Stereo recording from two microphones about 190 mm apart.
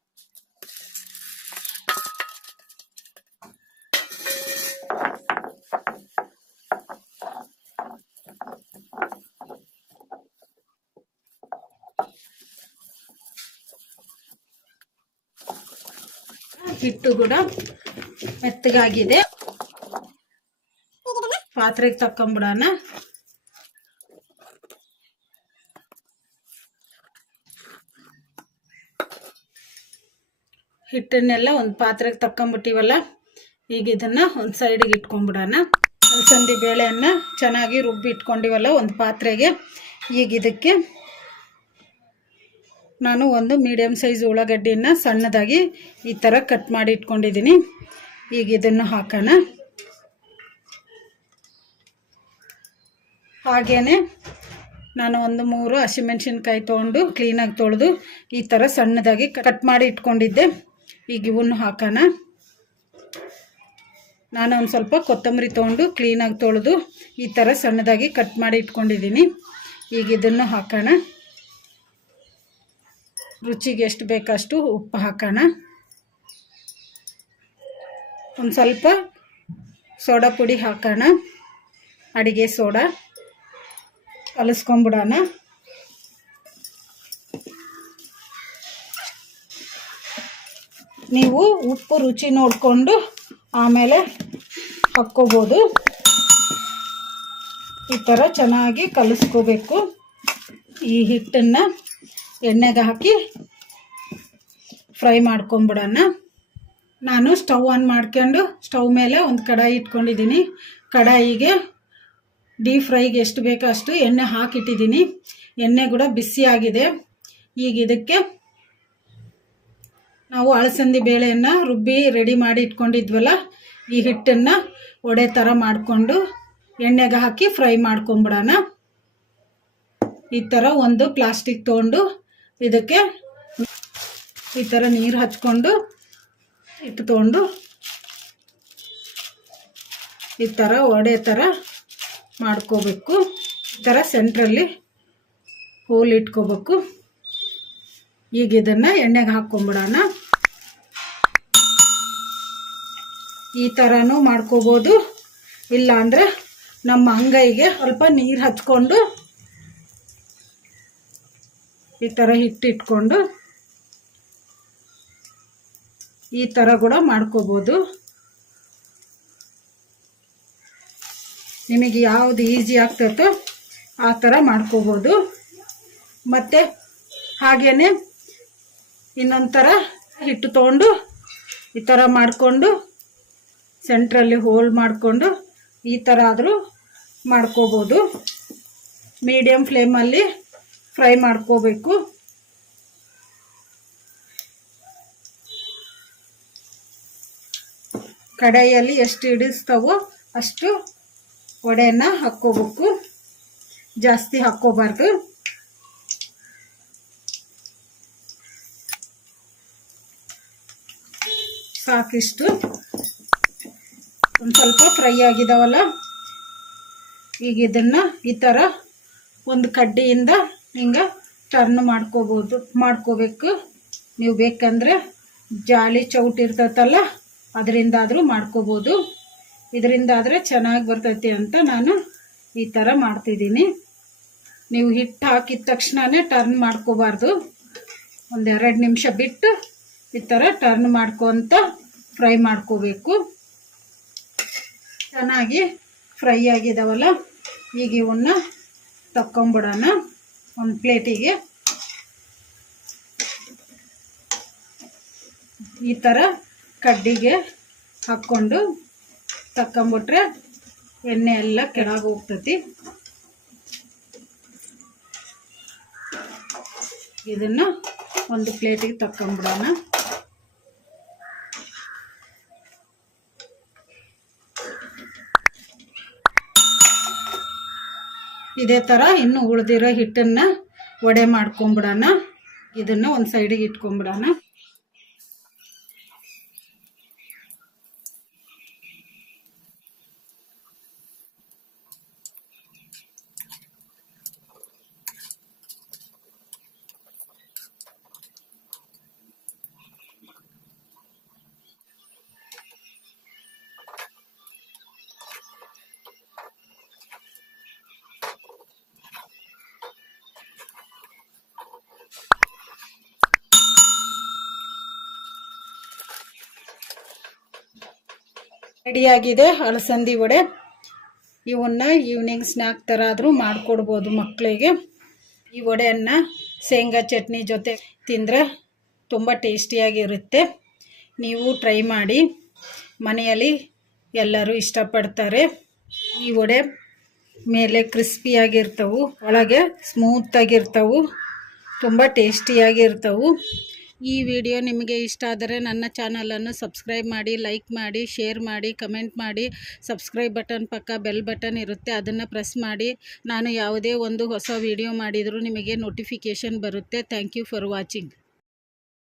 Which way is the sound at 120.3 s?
40° left (ahead or behind).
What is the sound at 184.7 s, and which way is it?
Speech, 60° left (ahead or behind).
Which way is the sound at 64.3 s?
50° left (ahead or behind).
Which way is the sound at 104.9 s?
45° left (ahead or behind).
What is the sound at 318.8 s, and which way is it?
Speech, 30° left (ahead or behind).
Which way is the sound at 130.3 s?
35° left (ahead or behind).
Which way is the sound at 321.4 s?
30° left (ahead or behind).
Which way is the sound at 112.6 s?
35° left (ahead or behind).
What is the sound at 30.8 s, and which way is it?
Speech, 65° left (ahead or behind).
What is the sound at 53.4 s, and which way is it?
Speech, 60° left (ahead or behind).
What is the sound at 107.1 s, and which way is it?
Speech, 35° left (ahead or behind).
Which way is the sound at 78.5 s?
55° left (ahead or behind).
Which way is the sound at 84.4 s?
50° left (ahead or behind).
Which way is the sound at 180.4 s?
60° left (ahead or behind).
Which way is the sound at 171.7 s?
60° left (ahead or behind).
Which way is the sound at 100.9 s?
45° left (ahead or behind).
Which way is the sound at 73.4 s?
45° left (ahead or behind).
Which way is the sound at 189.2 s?
65° left (ahead or behind).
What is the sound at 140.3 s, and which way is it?
Speech, 50° left (ahead or behind).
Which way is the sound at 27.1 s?
10° left (ahead or behind).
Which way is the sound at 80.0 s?
55° left (ahead or behind).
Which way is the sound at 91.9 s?
35° left (ahead or behind).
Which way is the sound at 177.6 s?
65° left (ahead or behind).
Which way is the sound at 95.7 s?
Centre (ahead or behind).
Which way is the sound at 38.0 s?
45° left (ahead or behind).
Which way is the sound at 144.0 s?
45° left (ahead or behind).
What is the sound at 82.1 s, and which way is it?
Speech, 60° left (ahead or behind).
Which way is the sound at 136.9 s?
50° left (ahead or behind).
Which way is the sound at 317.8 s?
10° right (ahead or behind).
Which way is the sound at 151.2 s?
Centre (ahead or behind).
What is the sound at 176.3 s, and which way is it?
Speech, 55° left (ahead or behind).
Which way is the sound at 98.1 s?
35° left (ahead or behind).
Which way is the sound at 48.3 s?
55° left (ahead or behind).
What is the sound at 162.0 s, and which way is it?
A woman's voice, 65° left (ahead or behind).